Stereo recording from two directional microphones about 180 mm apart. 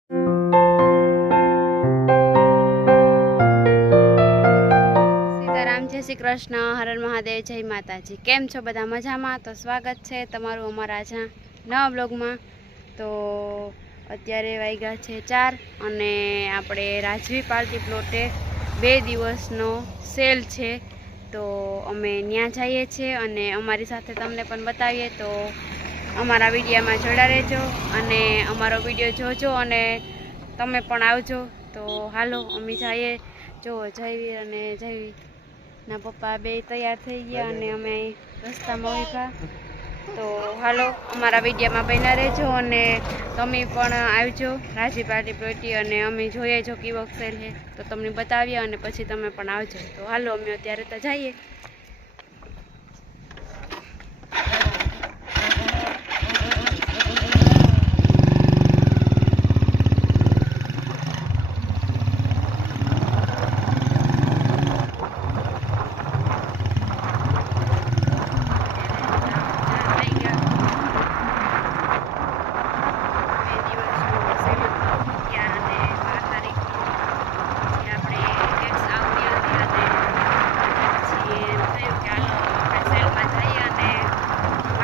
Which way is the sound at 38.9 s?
10° left (ahead or behind).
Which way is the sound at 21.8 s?
Centre (ahead or behind).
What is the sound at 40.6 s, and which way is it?
Speech, 5° right (ahead or behind).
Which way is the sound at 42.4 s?
10° left (ahead or behind).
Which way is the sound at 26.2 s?
10° left (ahead or behind).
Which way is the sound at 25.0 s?
65° left (ahead or behind).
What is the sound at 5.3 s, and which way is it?
Speech, 5° left (ahead or behind).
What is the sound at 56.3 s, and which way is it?
Engine, centre (ahead or behind).